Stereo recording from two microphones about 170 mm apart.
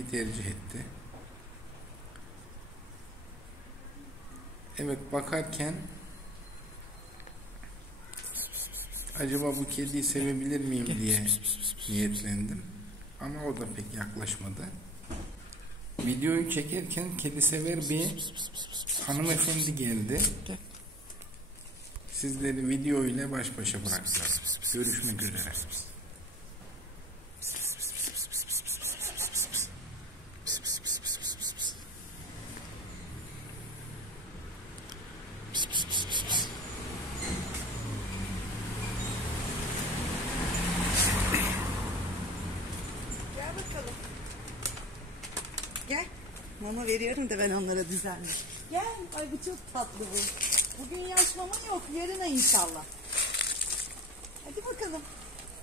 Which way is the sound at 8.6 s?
10° right (ahead or behind).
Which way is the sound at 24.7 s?
15° right (ahead or behind).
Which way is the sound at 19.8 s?
15° right (ahead or behind).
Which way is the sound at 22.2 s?
Centre (ahead or behind).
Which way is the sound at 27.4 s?
15° right (ahead or behind).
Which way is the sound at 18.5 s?
25° right (ahead or behind).